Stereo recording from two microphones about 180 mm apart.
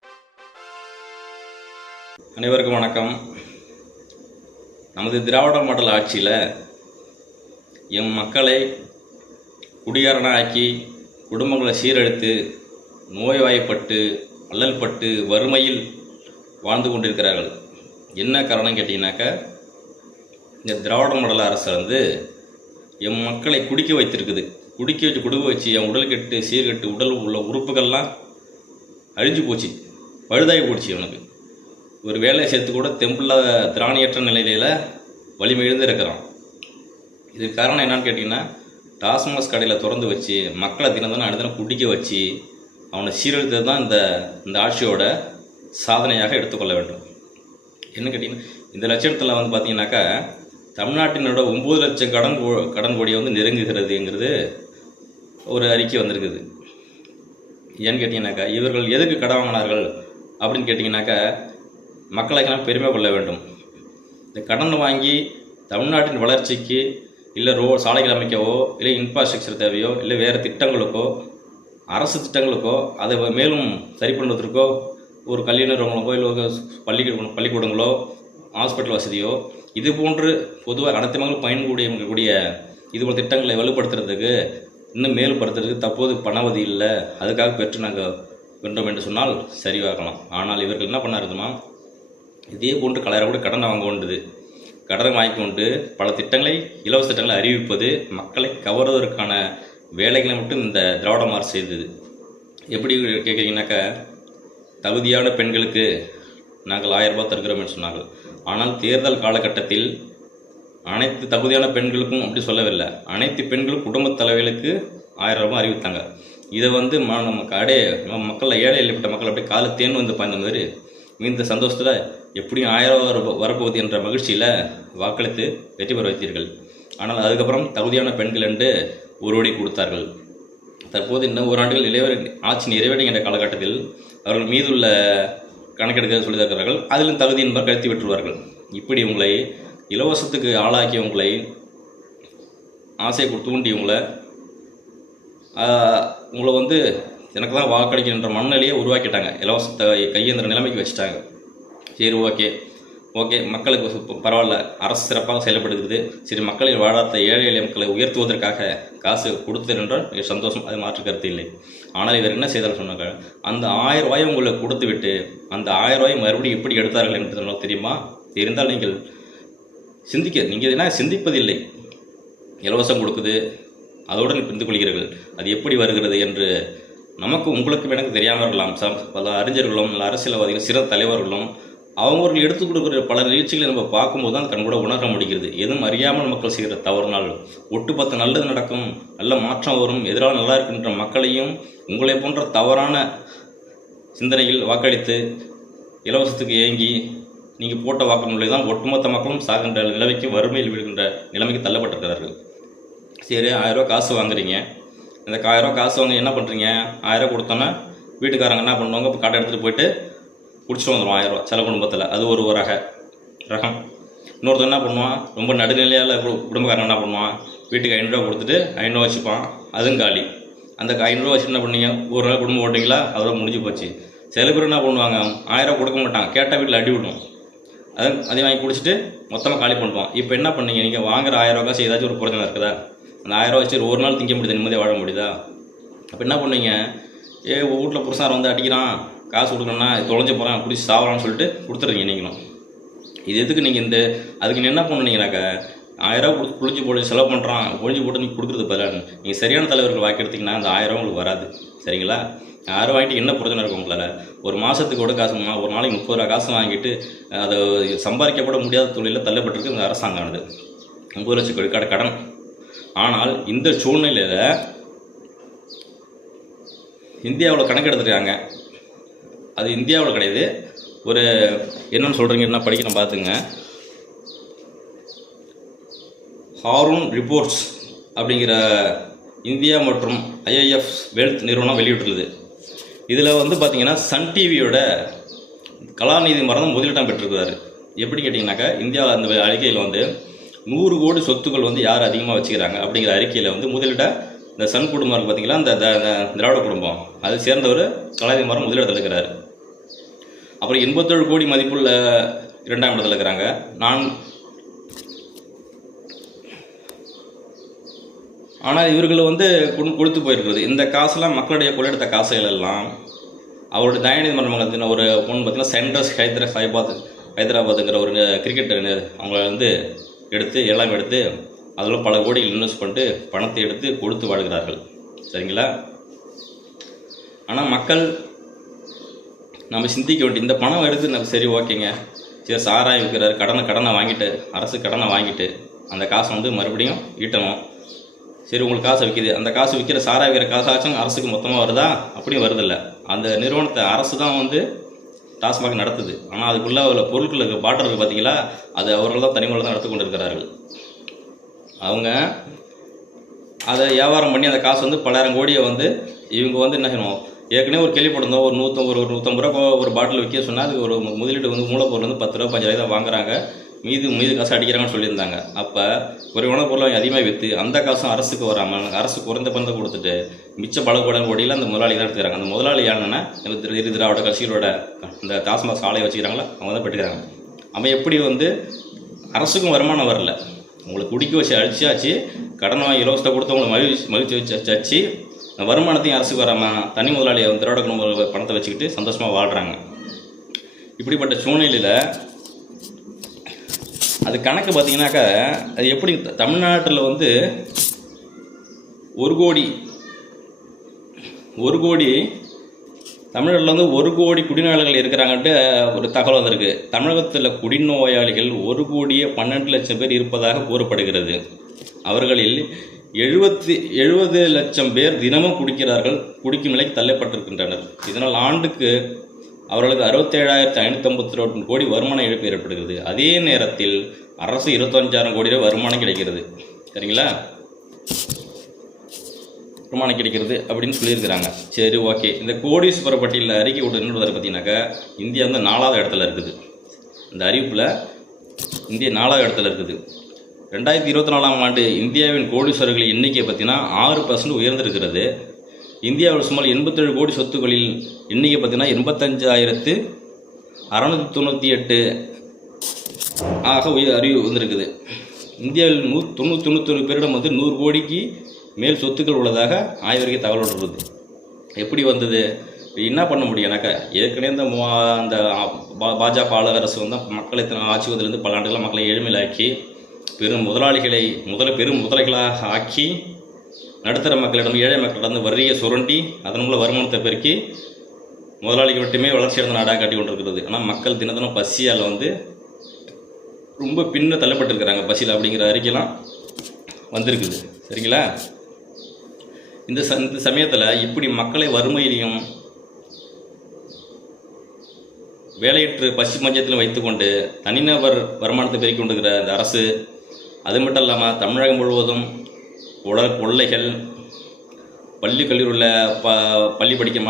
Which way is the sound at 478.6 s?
5° right (ahead or behind).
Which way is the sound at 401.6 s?
5° right (ahead or behind).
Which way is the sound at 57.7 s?
5° right (ahead or behind).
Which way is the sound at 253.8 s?
5° right (ahead or behind).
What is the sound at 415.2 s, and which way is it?
A man's voice, 5° right (ahead or behind).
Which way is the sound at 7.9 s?
5° right (ahead or behind).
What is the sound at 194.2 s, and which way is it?
A man's voice, 5° right (ahead or behind).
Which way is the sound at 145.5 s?
5° right (ahead or behind).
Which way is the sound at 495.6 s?
5° right (ahead or behind).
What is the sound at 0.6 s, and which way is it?
Music, centre (ahead or behind).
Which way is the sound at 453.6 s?
5° right (ahead or behind).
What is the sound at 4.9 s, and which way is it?
A man's voice, 5° right (ahead or behind).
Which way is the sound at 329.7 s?
5° right (ahead or behind).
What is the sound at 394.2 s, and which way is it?
A man's voice, 10° right (ahead or behind).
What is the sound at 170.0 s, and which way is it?
A man's voice, 5° right (ahead or behind).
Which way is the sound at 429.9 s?
10° right (ahead or behind).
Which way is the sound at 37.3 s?
5° right (ahead or behind).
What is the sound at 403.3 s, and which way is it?
A man's voice, 5° right (ahead or behind).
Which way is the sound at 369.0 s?
5° right (ahead or behind).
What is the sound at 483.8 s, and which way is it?
A man's voice, 5° right (ahead or behind).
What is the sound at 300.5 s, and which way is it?
A man's voice, 5° right (ahead or behind).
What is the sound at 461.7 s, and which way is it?
A man's voice, 5° right (ahead or behind).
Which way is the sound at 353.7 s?
5° right (ahead or behind).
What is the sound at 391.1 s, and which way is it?
Speech, 5° right (ahead or behind).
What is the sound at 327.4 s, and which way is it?
A man's voice, 5° right (ahead or behind).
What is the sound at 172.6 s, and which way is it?
A man's voice, 5° right (ahead or behind).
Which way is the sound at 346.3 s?
5° right (ahead or behind).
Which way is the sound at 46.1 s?
5° right (ahead or behind).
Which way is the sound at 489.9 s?
5° right (ahead or behind).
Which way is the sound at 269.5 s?
5° right (ahead or behind).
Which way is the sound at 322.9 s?
5° right (ahead or behind).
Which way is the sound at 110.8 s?
5° right (ahead or behind).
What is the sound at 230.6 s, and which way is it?
A man's voice, 5° right (ahead or behind).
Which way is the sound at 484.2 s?
5° right (ahead or behind).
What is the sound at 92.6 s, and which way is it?
A man's voice, 5° right (ahead or behind).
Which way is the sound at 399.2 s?
5° right (ahead or behind).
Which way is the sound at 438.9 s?
5° right (ahead or behind).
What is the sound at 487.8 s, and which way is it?
A man's voice, 5° right (ahead or behind).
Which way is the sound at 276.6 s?
Centre (ahead or behind).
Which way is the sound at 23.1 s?
5° right (ahead or behind).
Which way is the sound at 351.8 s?
5° right (ahead or behind).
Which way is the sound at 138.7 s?
5° right (ahead or behind).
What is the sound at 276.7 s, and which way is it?
A man's voice, centre (ahead or behind).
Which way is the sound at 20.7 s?
5° right (ahead or behind).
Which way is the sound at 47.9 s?
5° right (ahead or behind).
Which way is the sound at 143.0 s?
5° right (ahead or behind).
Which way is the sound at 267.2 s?
5° right (ahead or behind).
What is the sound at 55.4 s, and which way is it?
A man's voice, 5° right (ahead or behind).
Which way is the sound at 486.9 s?
5° right (ahead or behind).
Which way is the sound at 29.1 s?
5° right (ahead or behind).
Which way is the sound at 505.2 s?
5° right (ahead or behind).